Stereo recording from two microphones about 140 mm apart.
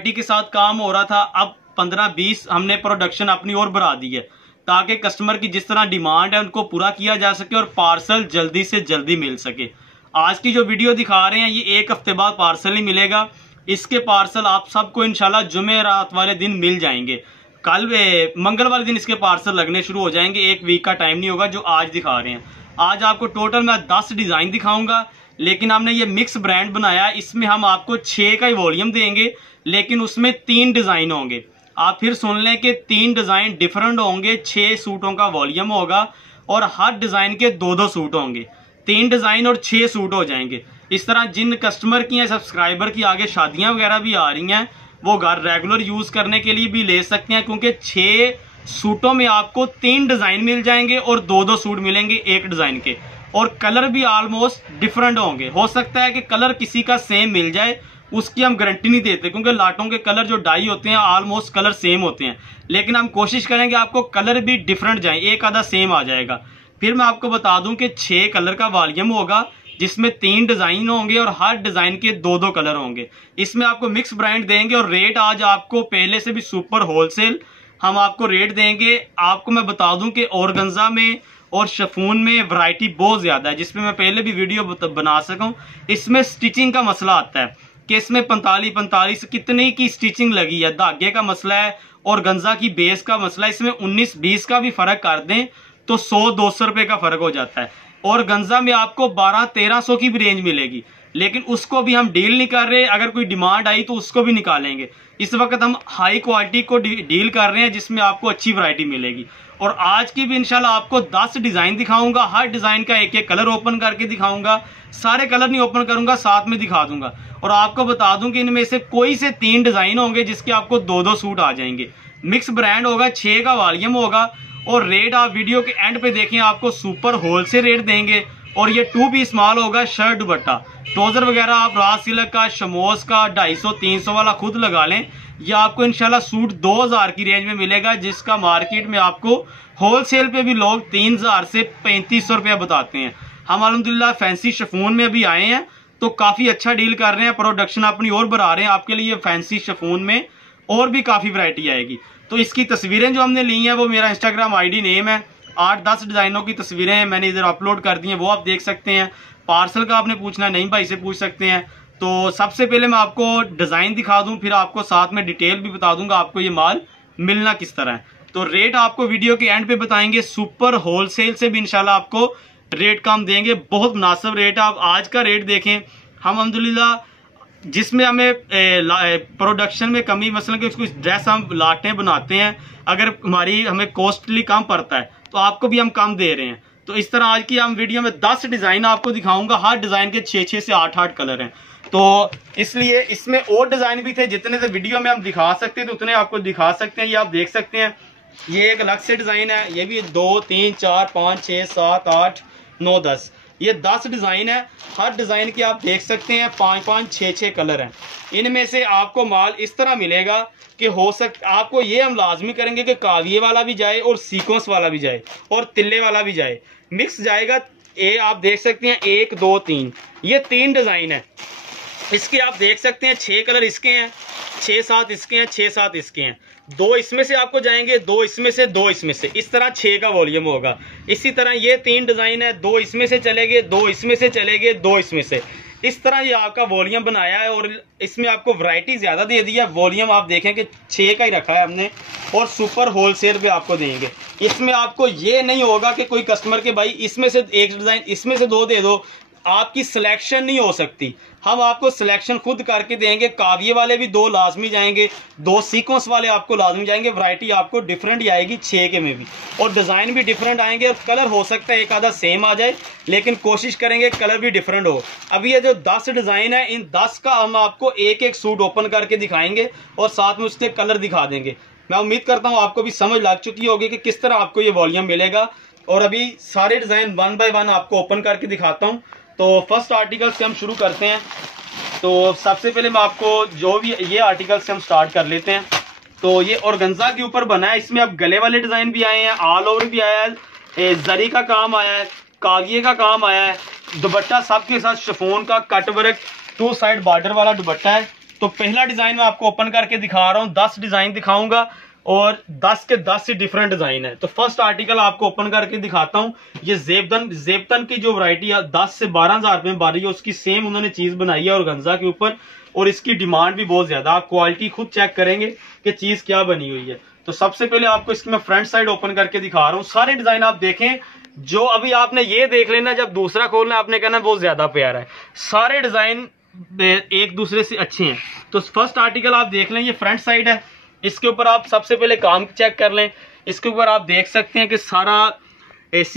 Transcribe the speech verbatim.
के साथ काम हो रहा था, अब पंद्रह बीस हमने प्रोडक्शन अपनी ओर बढ़ा दी है ताकि कस्टमर की जिस तरह डिमांड है उनको पूरा किया जा सके और पार्सल जल्दी से जल्दी मिल सके। आज की जो वीडियो दिखा रहे हैं ये एक हफ्ते बाद पार्सल ही मिलेगा। इसके पार्सल आप सबको इंशाल्लाह जुमे रात वाले दिन मिल जाएंगे। कल मंगल वाले दिन इसके पार्सल लगने शुरू हो जाएंगे, एक वीक का टाइम नहीं होगा जो आज दिखा रहे हैं। आज आपको टोटल मैं दस डिजाइन दिखाऊंगा, लेकिन हमने ये मिक्स ब्रांड बनाया। इसमें हम आपको छह का ही वॉल्यूम देंगे, लेकिन उसमें तीन डिजाइन होंगे। आप फिर सुन लें कि तीन डिजाइन डिफरेंट होंगे, छह सूटों का वॉल्यूम होगा और हर डिजाइन के दो दो सूट होंगे। तीन डिजाइन और छह सूट हो जाएंगे। इस तरह जिन कस्टमर की या सब्सक्राइबर की आगे शादियां वगैरह भी आ रही हैं वो घर रेगुलर यूज करने के लिए भी ले सकते हैं, क्योंकि छह सूटों में आपको तीन डिजाइन मिल जाएंगे और दो दो सूट मिलेंगे एक डिजाइन के, और कलर भी ऑलमोस्ट डिफरेंट होंगे। हो सकता है कि कलर किसी का सेम मिल जाए, उसकी हम गारंटी नहीं देते, क्योंकि लाटों के कलर जो डाई होते हैं ऑलमोस्ट कलर सेम होते हैं, लेकिन हम कोशिश करेंगे आपको कलर भी डिफरेंट जाए, एक आधा सेम आ जाएगा। फिर मैं आपको बता दूं कि छह कलर का वॉल्यूम होगा जिसमें तीन डिजाइन होंगे और हर डिजाइन के दो दो कलर होंगे। इसमें आपको मिक्स ब्रांड देंगे और रेट आज आपको पहले से भी सुपर होलसेल हम आपको रेट देंगे। आपको मैं बता दूं कि ऑर्गेन्जा में और शिफॉन में वैरायटी बहुत ज्यादा है, जिसमें मैं पहले भी वीडियो बना सकूं। इसमें स्टिचिंग का मसला आता है कि इसमें पैंतालीस पैंतालीस कितने की स्टिचिंग लगी है, धागे का मसला है और गंजा की बेस का मसला है। इसमें उन्नीस बीस का भी फर्क कर दें तो सौ दो सौ रुपए का फर्क हो जाता है, और गंजा में आपको बारह तेरह सौ की भी रेंज मिलेगी, लेकिन उसको भी हम डील नहीं कर रहे। अगर कोई डिमांड आई तो उसको भी निकालेंगे। इस वक्त हम हाई क्वालिटी को डील कर रहे हैं जिसमें आपको अच्छी वैरायटी मिलेगी। और आज की भी इंशाल्लाह आपको दस डिजाइन दिखाऊंगा, हर डिजाइन का एक एक कलर ओपन करके दिखाऊंगा। सारे कलर नहीं ओपन करूंगा, साथ में दिखा दूंगा। और आपको बता दूं कि इनमें से कोई से तीन डिजाइन होंगे जिसके आपको दो दो सूट आ जाएंगे। मिक्स ब्रांड होगा, छह का वॉल्यूम होगा, और रेट आप वीडियो के एंड पे देखें, आपको सुपर होलसेल रेट देंगे। और ये टू पीस माल होगा, शर्ट दुपट्टा ट्राउजर वगैरह आप राज सिल्क का, शमोस का ढाई सौ तीन सौ वाला खुद लगा लें। ये आपको इंशाल्लाह सूट दो हजार की रेंज में मिलेगा, जिसका मार्केट में आपको होलसेल पे भी लोग तीन हजार से पैंतीस सौ रुपया बताते हैं। हम अल्हम्दुलिल्लाह फैंसी शिफॉन में अभी आए हैं तो काफी अच्छा डील कर रहे हैं, प्रोडक्शन अपनी और बढ़ा रहे हैं। आपके लिए फैंसी शिफॉन में और भी काफी वैरायटी आएगी। तो इसकी तस्वीरें जो हमने ली हैं वो मेरा इंस्टाग्राम आईडी नेम है, आठ दस डिजाइनों की तस्वीरें मैंने इधर अपलोड कर दी हैं, वो आप देख सकते हैं। पार्सल का आपने पूछना है, नहीं भाई से पूछ सकते हैं। तो सबसे पहले मैं आपको डिजाइन दिखा दूं, फिर आपको साथ में डिटेल भी बता दूंगा आपको ये माल मिलना किस तरह है। तो रेट आपको वीडियो के एंड पे बताएंगे। सुपर होलसेल से भी इंशाल्लाह आपको रेट कम देंगे, बहुत मुनासिब रेट है। आप आज का रेट देखें, हम अल्हम्दुलिल्लाह जिसमें हमें प्रोडक्शन में कमी, मसलन कि उसको ड्रेस हम लाटें बनाते हैं, अगर हमारी हमें कॉस्टली कम पड़ता है तो आपको भी हम कम दे रहे हैं। तो इस तरह आज की हम वीडियो में दस डिज़ाइन आपको दिखाऊंगा, हर डिज़ाइन के छः छः से आठ आठ कलर हैं। तो इसलिए इसमें और डिज़ाइन भी थे, जितने से वीडियो में हम दिखा सकते हैं तो उतने आपको दिखा सकते हैं। ये आप देख सकते हैं, ये एक अलग से डिज़ाइन है, ये भी दो तीन चार पाँच छः सात आठ नौ दस, ये दस डिज़ाइन है। हर डिज़ाइन के आप देख सकते हैं पाँच पाँच छः छः कलर हैं। इनमें से आपको माल इस तरह मिलेगा कि हो सकता आपको ये हम लाजमी करेंगे कि काविये वाला भी जाए और सीक्वेंस वाला भी जाए और तिल्ले वाला भी जाए, मिक्स जाएगा। ये आप देख सकते हैं एक दो तीन, ये तीन डिज़ाइन है। इसके आप देख सकते हैं छः कलर इसके हैं, छः सात इसके हैं, छः सात इसके हैं। दो इसमें से आपको जाएंगे, दो इसमें से, दो इसमें से, इस तरह छः का वॉल्यूम होगा। इसी तरह ये तीन डिज़ाइन है, दो इसमें से चले गए, दो इसमें से चले गए, दो इसमें से, इस तरह ये आपका वॉल्यूम बनाया है। और इसमें आपको वैरायटी ज़्यादा दे दी है। वॉल्यूम आप देखें कि छः का ही रखा है हमने और सुपर होलसेल पे आपको देंगे। इसमें आपको ये नहीं होगा कि कोई कस्टमर के भाई इसमें से एक डिज़ाइन, इसमें से दो दे दो, आपकी सिलेक्शन नहीं हो सकती। हम आपको सिलेक्शन खुद करके देंगे। काविये वाले भी दो लाजमी जाएंगे, दो सीक्वेंस वाले आपको लाजमी जाएंगे। वैरायटी आपको डिफरेंट ही आएगी छः के में भी, और डिज़ाइन भी डिफरेंट आएंगे। और कलर हो सकता है एक आधा सेम आ जाए, लेकिन कोशिश करेंगे कलर भी डिफरेंट हो। अभी ये जो दस डिज़ाइन है, इन दस का हम आपको एक एक सूट ओपन करके दिखाएंगे और साथ में उसके कलर दिखा देंगे। मैं उम्मीद करता हूँ आपको भी समझ लग चुकी होगी कि किस तरह आपको ये वॉल्यूम मिलेगा। और अभी सारे डिज़ाइन वन बाय वन आपको ओपन करके दिखाता हूँ। तो फर्स्ट आर्टिकल से हम शुरू करते हैं। तो सबसे पहले मैं आपको जो भी ये आर्टिकल से हम स्टार्ट कर लेते हैं। तो ये ऑर्गेन्जा के ऊपर बना है। इसमें अब गले वाले डिज़ाइन भी आए हैं, ऑल ओवर भी आया है, जरी का काम आया है, कागिये का काम आया है, दुपट्टा सबके साथ शिफॉन का cut work to side border वाला दुपट्टा है। तो पहला डिज़ाइन मैं आपको ओपन करके दिखा रहा हूँ। दस डिज़ाइन दिखाऊंगा और दस के दस ही डिफरेंट डिज़ाइन है। तो फर्स्ट आर्टिकल आपको ओपन करके दिखाता हूँ। ये जेबतन जेबतन की जो वैरायटी है दस से बारह हज़ार रुपये में बारी है, उसकी सेम उन्होंने चीज़ बनाई है ऑर्गेन्जा के ऊपर, और इसकी डिमांड भी बहुत ज़्यादा। आप क्वालिटी खुद चेक करेंगे कि चीज़ क्या बनी हुई है। तो सबसे पहले आपको इसकी मैं फ्रंट साइड ओपन करके दिखा रहा हूँ। सारे डिज़ाइन आप देखें, जो अभी आपने ये देख लेना, जब दूसरा खोलना आपने कहना बहुत ज़्यादा प्यारा है। सारे डिज़ाइन एक दूसरे से अच्छे हैं। तो फर्स्ट आर्टिकल आप देख लें, ये फ्रंट साइड है। इसके ऊपर आप सबसे पहले काम चेक कर लें। इसके ऊपर आप देख सकते हैं कि सारा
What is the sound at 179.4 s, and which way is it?
A man's voice, 5° right (ahead or behind).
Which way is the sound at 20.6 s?
10° right (ahead or behind).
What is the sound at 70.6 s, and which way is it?
Speech, centre (ahead or behind).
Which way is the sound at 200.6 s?
35° right (ahead or behind).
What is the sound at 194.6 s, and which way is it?
A man's voice, centre (ahead or behind).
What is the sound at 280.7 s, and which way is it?
A man's voice, 35° right (ahead or behind).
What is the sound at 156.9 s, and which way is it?
A man's voice, centre (ahead or behind).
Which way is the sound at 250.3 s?
65° right (ahead or behind).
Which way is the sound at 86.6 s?
5° right (ahead or behind).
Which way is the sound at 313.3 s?
20° right (ahead or behind).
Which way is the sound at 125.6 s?
5° left (ahead or behind).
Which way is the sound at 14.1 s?
Centre (ahead or behind).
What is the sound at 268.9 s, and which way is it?
A man's voice, 40° right (ahead or behind).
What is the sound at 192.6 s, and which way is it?
Speech, 15° right (ahead or behind).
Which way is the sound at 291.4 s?
10° right (ahead or behind).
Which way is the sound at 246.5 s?
45° right (ahead or behind).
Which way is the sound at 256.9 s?
50° right (ahead or behind).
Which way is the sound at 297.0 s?
25° right (ahead or behind).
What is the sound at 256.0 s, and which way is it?
Speech, 90° right.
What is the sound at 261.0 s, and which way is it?
Speech, 65° right (ahead or behind).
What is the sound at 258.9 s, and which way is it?
Speech, 50° right (ahead or behind).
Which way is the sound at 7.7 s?
Centre (ahead or behind).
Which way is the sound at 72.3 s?
5° right (ahead or behind).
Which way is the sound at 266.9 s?
35° right (ahead or behind).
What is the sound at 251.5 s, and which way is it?
Speech, 40° right (ahead or behind).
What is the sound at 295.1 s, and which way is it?
Speech, 10° right (ahead or behind).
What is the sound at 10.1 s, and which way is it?
A man's voice, 5° right (ahead or behind).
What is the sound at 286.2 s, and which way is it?
A man's voice, 10° right (ahead or behind).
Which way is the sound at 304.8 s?
Centre (ahead or behind).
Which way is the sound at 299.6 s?
10° left (ahead or behind).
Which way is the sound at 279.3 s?
90° right.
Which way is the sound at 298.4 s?
55° right (ahead or behind).